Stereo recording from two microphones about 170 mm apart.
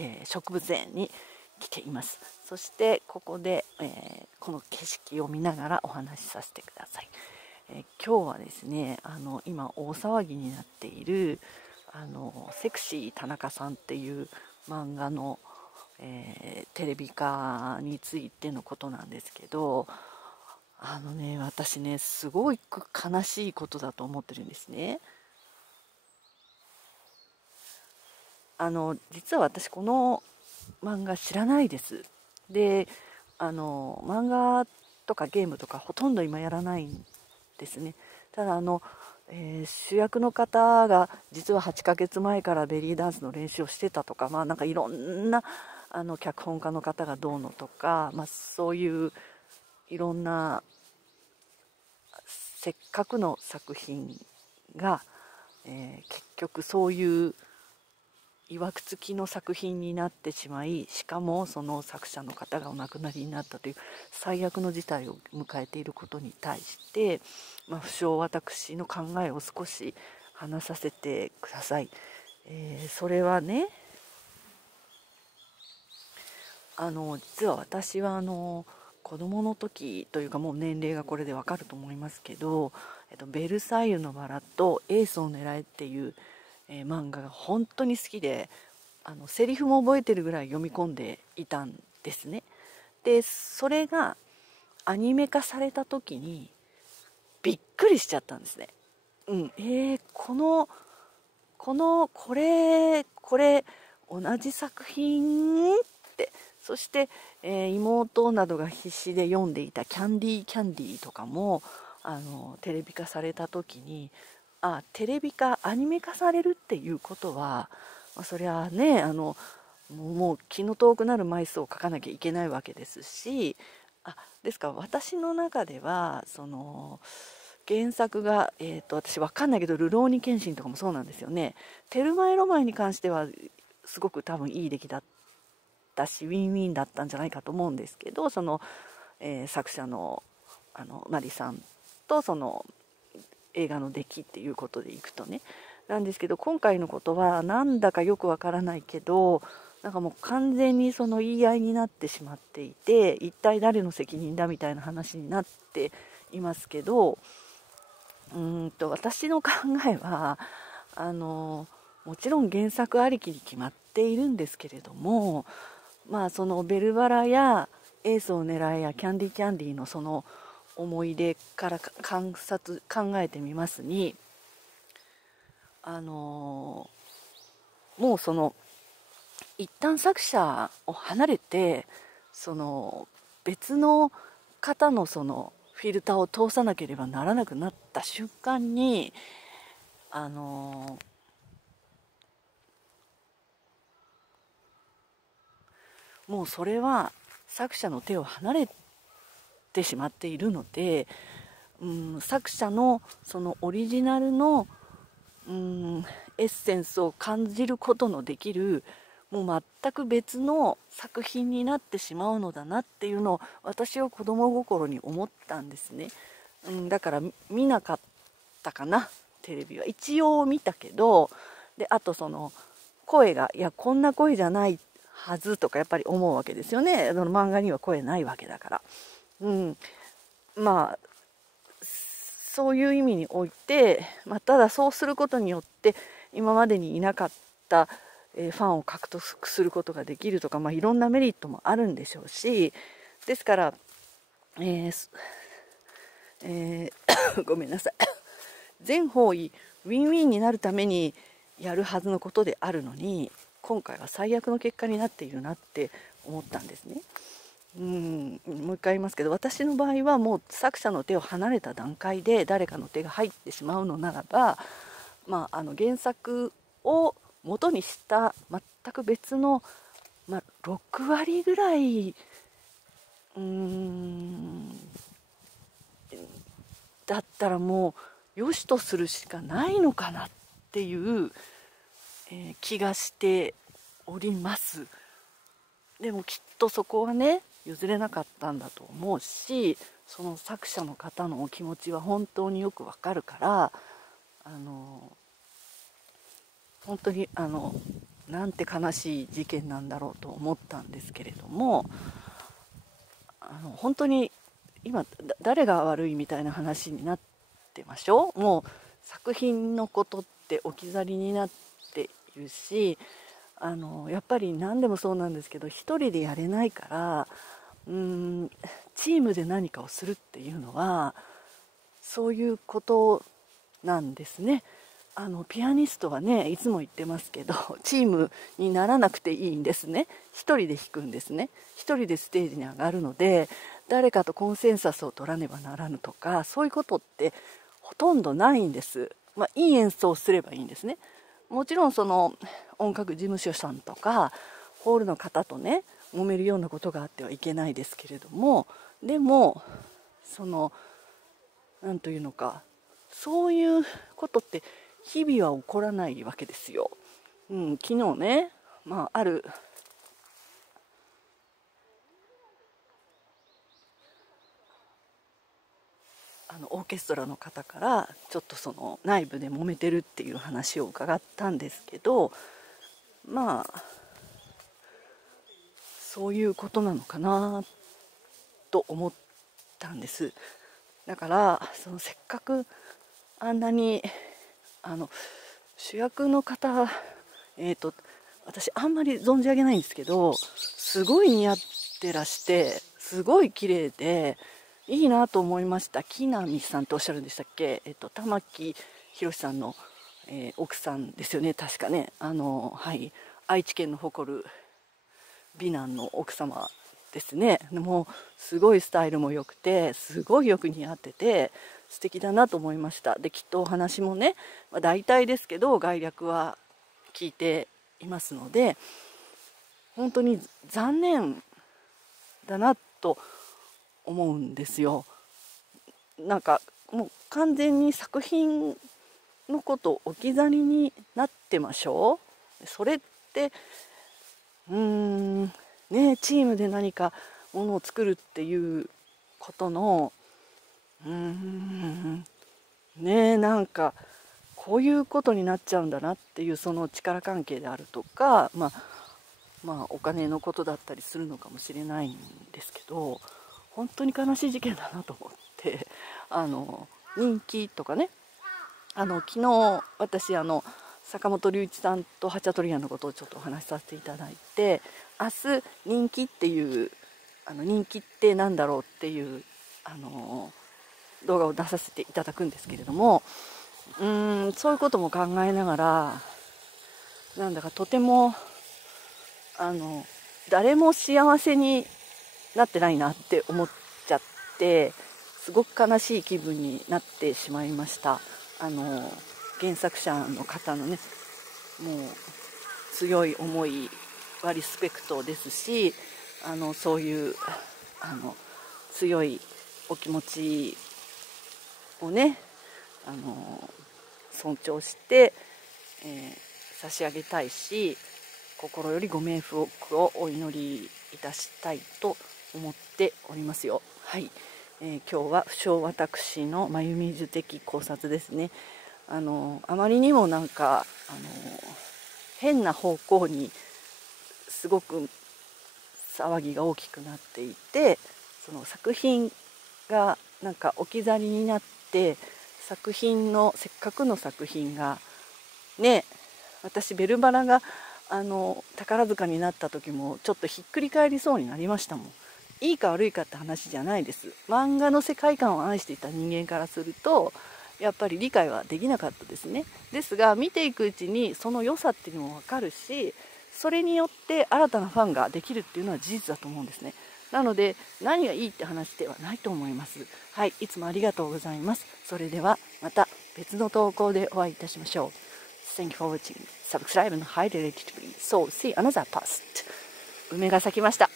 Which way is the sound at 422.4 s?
5° left (ahead or behind).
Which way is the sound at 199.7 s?
5° right (ahead or behind).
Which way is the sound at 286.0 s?
5° left (ahead or behind).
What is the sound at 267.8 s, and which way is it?
Speech, 10° right (ahead or behind).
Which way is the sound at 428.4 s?
Centre (ahead or behind).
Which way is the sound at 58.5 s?
10° right (ahead or behind).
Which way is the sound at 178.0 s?
5° left (ahead or behind).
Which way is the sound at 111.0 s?
Centre (ahead or behind).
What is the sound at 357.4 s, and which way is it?
Speech, 10° right (ahead or behind).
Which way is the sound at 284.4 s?
5° right (ahead or behind).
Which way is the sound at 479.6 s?
5° right (ahead or behind).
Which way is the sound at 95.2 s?
10° right (ahead or behind).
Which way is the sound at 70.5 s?
5° left (ahead or behind).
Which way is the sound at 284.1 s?
20° right (ahead or behind).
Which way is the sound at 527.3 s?
15° right (ahead or behind).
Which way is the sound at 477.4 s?
10° right (ahead or behind).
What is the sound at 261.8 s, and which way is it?
Speech, centre (ahead or behind).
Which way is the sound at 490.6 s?
5° right (ahead or behind).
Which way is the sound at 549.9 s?
Centre (ahead or behind).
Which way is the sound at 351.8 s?
15° right (ahead or behind).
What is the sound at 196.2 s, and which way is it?
Speech, 5° right (ahead or behind).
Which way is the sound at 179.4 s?
5° right (ahead or behind).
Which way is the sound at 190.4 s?
Centre (ahead or behind).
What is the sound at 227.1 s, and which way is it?
Speech, 5° right (ahead or behind).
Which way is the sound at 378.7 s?
5° right (ahead or behind).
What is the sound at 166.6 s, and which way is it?
Speech, 5° right (ahead or behind).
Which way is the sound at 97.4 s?
5° right (ahead or behind).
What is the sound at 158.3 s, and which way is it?
Speech, 5° right (ahead or behind).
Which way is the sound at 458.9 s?
5° right (ahead or behind).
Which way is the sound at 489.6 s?
10° right (ahead or behind).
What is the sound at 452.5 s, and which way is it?
Whispering, 10° right (ahead or behind).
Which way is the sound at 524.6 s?
10° right (ahead or behind).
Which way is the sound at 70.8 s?
15° right (ahead or behind).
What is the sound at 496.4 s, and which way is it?
Speech, centre (ahead or behind).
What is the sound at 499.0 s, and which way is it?
Speech, 10° right (ahead or behind).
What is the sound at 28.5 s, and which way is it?
Speech, centre (ahead or behind).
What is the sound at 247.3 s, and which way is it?
Speech, 10° left (ahead or behind).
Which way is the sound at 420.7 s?
Centre (ahead or behind).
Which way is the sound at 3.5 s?
15° right (ahead or behind).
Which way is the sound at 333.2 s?
10° right (ahead or behind).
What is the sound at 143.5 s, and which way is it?
Speech, 5° right (ahead or behind).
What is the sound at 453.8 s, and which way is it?
Speech, 5° right (ahead or behind).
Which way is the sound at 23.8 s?
20° right (ahead or behind).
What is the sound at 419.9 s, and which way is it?
Speech, 10° right (ahead or behind).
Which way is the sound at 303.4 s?
5° right (ahead or behind).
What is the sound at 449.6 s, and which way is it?
Speech, 15° right (ahead or behind).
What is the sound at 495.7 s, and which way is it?
Speech, 15° right (ahead or behind).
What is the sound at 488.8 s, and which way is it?
Speech, 35° right (ahead or behind).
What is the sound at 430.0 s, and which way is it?
Speech, 15° right (ahead or behind).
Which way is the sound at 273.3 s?
10° right (ahead or behind).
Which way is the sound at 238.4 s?
10° right (ahead or behind).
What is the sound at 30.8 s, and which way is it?
Speech, 10° right (ahead or behind).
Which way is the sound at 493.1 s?
15° right (ahead or behind).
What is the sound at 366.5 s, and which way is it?
Speech, 5° right (ahead or behind).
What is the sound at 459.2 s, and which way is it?
Speech, centre (ahead or behind).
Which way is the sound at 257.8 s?
5° right (ahead or behind).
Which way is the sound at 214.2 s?
15° right (ahead or behind).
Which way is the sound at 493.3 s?
10° left (ahead or behind).